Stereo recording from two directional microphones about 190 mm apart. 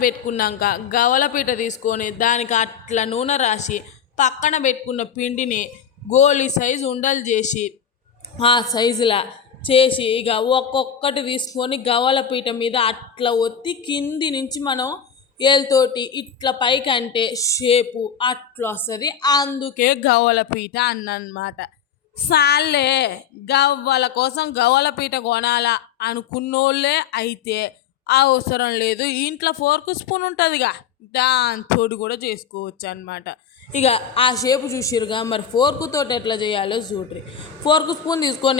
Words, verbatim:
పెట్టుకున్నాక గవలపీట తీసుకొని దానికి అట్లా నూనె రాసి పక్కన పెట్టుకున్న పిండిని గోళీ సైజు ఉండలు చేసి ఆ సైజులా చేసి ఇక ఒక్కొక్కటి తీసుకొని గవలపీట మీద అట్లా ఒత్తి కింది నుంచి మనం ఏళ్ళతోటి ఇట్లా పైకి అంటే షేపు అట్లా వస్తుంది. అందుకే గవలపీట అన్నమాట. సాలే గవ్వల కోసం గవలపీట కొనాలా అనుకున్నోళ్ళే అయితే అవసరం లేదు, ఇంట్లో ఫోర్క్ స్పూన్ ఉంటుందిగా దాంతో కూడా చేసుకోవచ్చు అనమాట. ఇక ఆ షేపు చూసిరుగా, మరి ఫోర్క్ తోటి ఎట్లా చేయాలో చూడ్రి. ఫోర్క్ స్పూన్ తీసుకొని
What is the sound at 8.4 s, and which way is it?
A woman's voice, 25° left (ahead or behind).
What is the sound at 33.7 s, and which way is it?
A woman's voice, 35° left (ahead or behind).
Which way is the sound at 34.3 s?
20° left (ahead or behind).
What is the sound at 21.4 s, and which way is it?
A man's voice, 60° left (ahead or behind).